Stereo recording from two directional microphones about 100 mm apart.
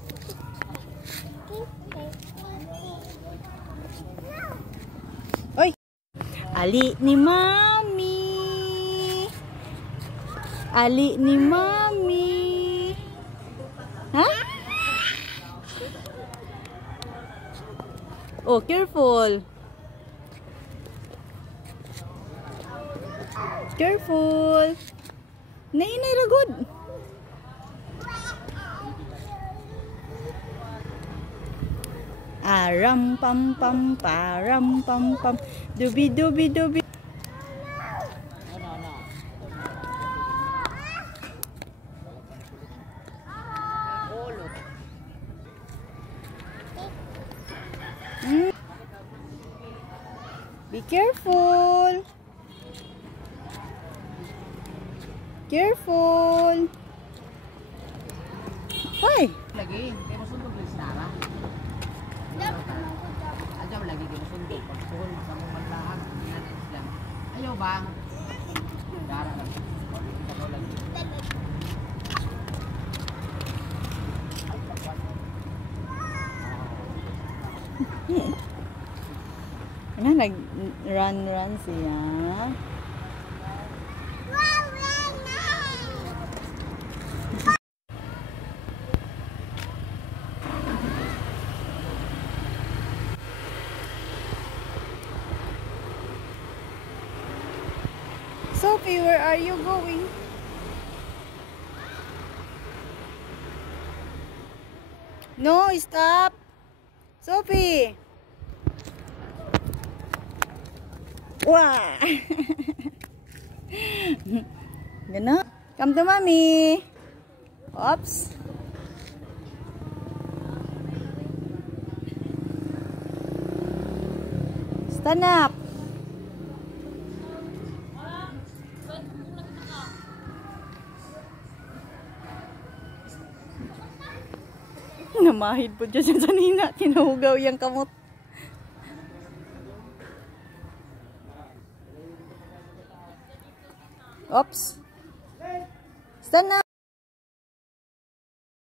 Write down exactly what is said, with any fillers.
Oi, Ali ni Mami. Ali ni Mami. Hah? Oh, careful. Careful. Nay, nay, ragod. Aram pam pam param pam pam. Dubi dubi dubi. Mm. Be careful. Careful. Hoy. Lagi, kay mo sundog ni Sara. Aja lagi kay mo sundog pag suhon sa mong maglaag ngad Islam. Ayaw ba? Dara lang. Ikaw lagi. Ano nag run run siya? Sophie, where are you going? No, stop. Sophie. Wow. Gana? Come to Mommy. Oops. Stand up. Namahid po dyan sa nina. Kinahugaw yung kamot. Oops. Stand up.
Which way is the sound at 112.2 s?
90° left.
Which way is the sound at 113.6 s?
90° left.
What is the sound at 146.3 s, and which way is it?
Speech, 35° left (ahead or behind).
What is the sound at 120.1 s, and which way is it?
Vehicle, 20° right (ahead or behind).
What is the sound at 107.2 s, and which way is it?
Speech, 60° left (ahead or behind).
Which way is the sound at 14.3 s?
10° left (ahead or behind).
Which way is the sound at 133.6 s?
20° right (ahead or behind).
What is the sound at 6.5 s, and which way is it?
Child singing, 75° left (ahead or behind).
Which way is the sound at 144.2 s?
40° left (ahead or behind).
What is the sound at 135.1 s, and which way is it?
A woman's voice, 15° left (ahead or behind).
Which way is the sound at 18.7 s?
65° left (ahead or behind).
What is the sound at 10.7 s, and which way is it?
Speech, 55° left (ahead or behind).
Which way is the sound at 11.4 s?
55° left (ahead or behind).